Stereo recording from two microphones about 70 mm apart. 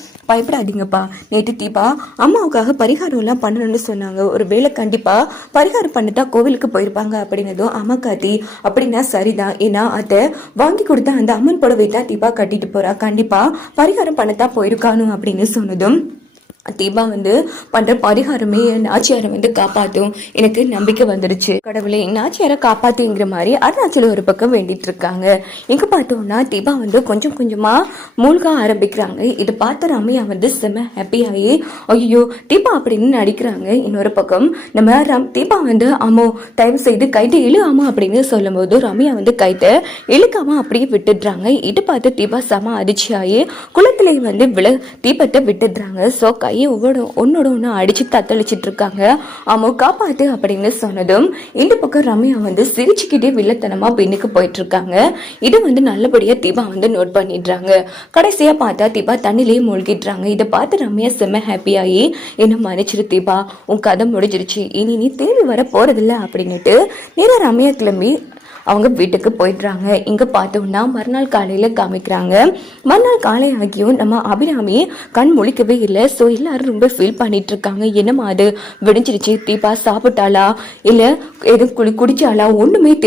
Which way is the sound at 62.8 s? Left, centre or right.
Left.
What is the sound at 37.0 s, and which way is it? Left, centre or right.
A woman's voice, centre.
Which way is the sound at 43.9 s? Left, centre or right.
Left.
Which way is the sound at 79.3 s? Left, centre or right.
Left.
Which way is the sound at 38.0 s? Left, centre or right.
Centre.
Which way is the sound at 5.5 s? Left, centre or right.
Left.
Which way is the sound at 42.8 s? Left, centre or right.
Centre.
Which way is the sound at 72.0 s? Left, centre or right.
Left.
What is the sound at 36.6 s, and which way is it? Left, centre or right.
A woman's voice, left.